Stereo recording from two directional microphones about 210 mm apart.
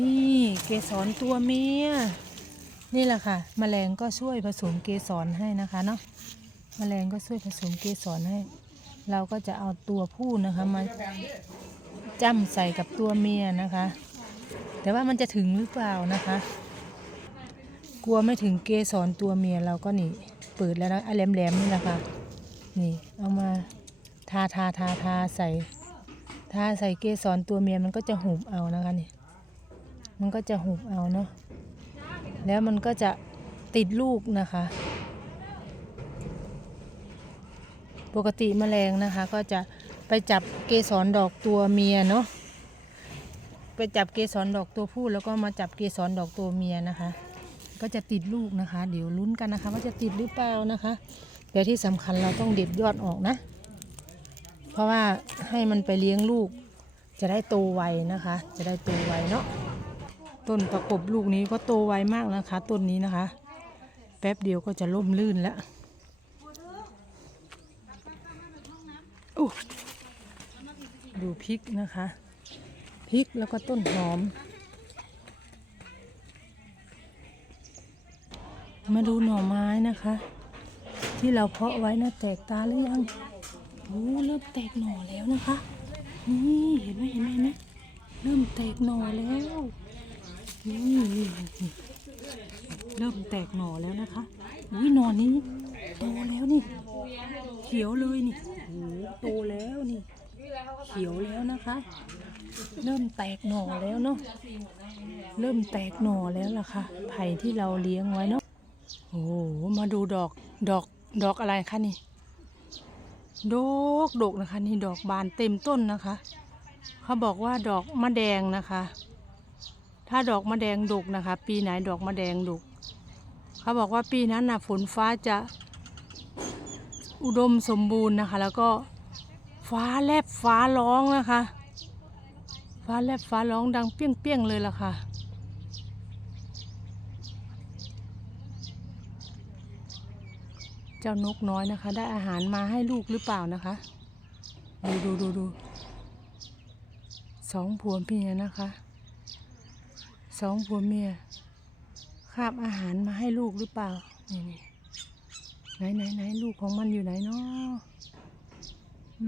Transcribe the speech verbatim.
นี่เกสรตัวเมียนี่แหละค่ะแมลงก็ช่วยผสมเกสรให้นะคะเนาะแมลงก็ช่วยผสมเกสรให้เราก็จะเอาตัวผู้นะคะมาจ้ำใส่กับตัวเมียนะคะแต่ว่ามันจะถึงหรือเปล่านะคะกลัวไม่ถึงเกสรตัวเมียเราก็นี่เปิดแล้วนะแหลมแหลมนี่แหละค่ะนี่เอามาทาทาทาทาใส่ทาใส่เกสรตัวเมียมันก็จะหุบเอานะคะนี่มันก็จะหุบเอาเนาะแล้วมันก็จะติดลูกนะคะปกติแมลงนะคะก็จะไปจับเกสรดอกตัวเมียเนาะไปจับเกสรดอกตัวผู้แล้วก็มาจับเกสรดอกตัวเมียนะคะก็จะติดลูกนะคะเดี๋ยวลุ้นกันนะคะว่าจะติดหรือเปล่านะคะเดี๋ยวที่สำคัญเราต้องเด็ดยอดออกนะเพราะว่าให้มันไปเลี้ยงลูกจะได้โตไวนะคะจะได้โตไวเนาะต้นประกบลูกนี้ก็โตไวมากนะคะต้นนี้นะคะแป๊บเดียวก็จะล่มลื่นแล้วดูพริกนะคะพริกแล้วก็ต้นหอมมาดูหน่อไม้นะคะที่เราเพาะไว้นะแตกตาหรือยังโอ้เริ่มแตกหน่อแล้วนะคะนี่เห็นไหมเห็นไหมเห็นไหมเริ่มแตกหน่อแล้วนี่นี่เริ่มแตกหน่อแล้วนะคะอุ้ยหน่อนี้โตแล้วนี่เขียวเลยนี่โอ้โตแล้วนี่เขียวแล้วนะคะเริ่มแตกหน่อแล้วเนาะเริ่มแตกหน่อแล้วล่ะค่ะไผ่ที่เราเลี้ยงไว้เนาะโอ้มาดูดอกดอกดอกอะไรคะนี่ดอกดกนะคะนี่ดอกบานเต็มต้นนะคะเขาบอกว่าดอกมะแดงนะคะถ้าดอกมะแดงดกนะคะปีไหนดอกมะแดงดกเขาบอกว่าปีนั้นน่ะฝนฟ้าจะอุดมสมบูรณ์นะคะแล้วก็ฟ้าแลบฟ้าร้องนะคะฟ้าแลบฟ้าร้องดังเปี้ยงเปี้ยงเลยล่ะค่ะเจ้านกน้อยนะคะได้อาหารมาให้ลูกหรือเปล่านะคะดูดูดูดูสองผัวเมียนะคะสองผัวเมียคาบอาหารมาให้ลูกหรือเปล่านี่ไหนไหนไหนลูกของมันอยู่ไหนเนาะ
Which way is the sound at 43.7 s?
5° right (ahead or behind).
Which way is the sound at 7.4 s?
55° right (ahead or behind).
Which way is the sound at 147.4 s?
5° left (ahead or behind).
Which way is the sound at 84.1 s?
25° left (ahead or behind).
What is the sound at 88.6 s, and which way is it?
Speech, 15° left (ahead or behind).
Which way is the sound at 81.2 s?
10° left (ahead or behind).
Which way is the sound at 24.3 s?
Centre (ahead or behind).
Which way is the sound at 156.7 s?
5° left (ahead or behind).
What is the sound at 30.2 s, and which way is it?
A woman's voice, 5° left (ahead or behind).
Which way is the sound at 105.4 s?
5° left (ahead or behind).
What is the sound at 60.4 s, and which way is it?
Speech, centre (ahead or behind).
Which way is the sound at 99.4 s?
5° left (ahead or behind).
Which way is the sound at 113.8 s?
Centre (ahead or behind).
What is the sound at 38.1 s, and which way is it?
A woman's voice, 5° left (ahead or behind).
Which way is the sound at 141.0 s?
5° left (ahead or behind).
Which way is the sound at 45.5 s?
5° right (ahead or behind).